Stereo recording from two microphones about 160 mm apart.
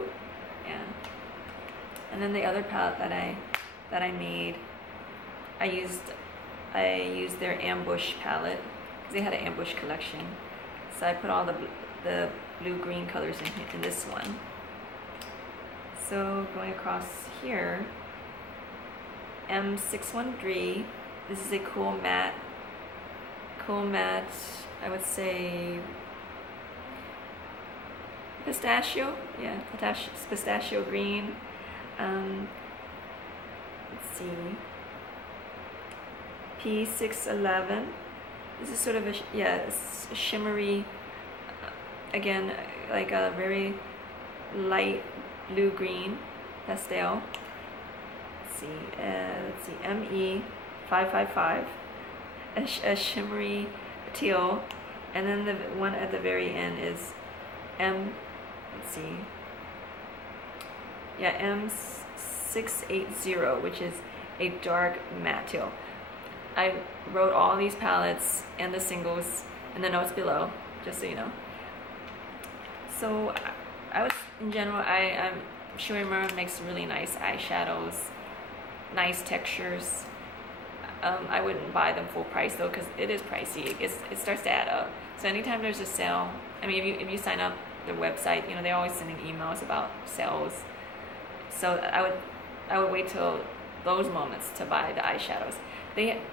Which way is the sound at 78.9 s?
5° right (ahead or behind).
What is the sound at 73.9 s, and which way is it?
A woman's voice, 5° right (ahead or behind).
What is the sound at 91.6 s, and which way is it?
Speech, 5° right (ahead or behind).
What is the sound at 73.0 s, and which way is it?
Speech, 15° right (ahead or behind).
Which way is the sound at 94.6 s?
10° right (ahead or behind).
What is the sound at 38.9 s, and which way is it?
Speech, 5° right (ahead or behind).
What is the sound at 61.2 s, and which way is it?
Speech, 10° right (ahead or behind).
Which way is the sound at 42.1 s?
5° right (ahead or behind).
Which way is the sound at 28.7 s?
5° right (ahead or behind).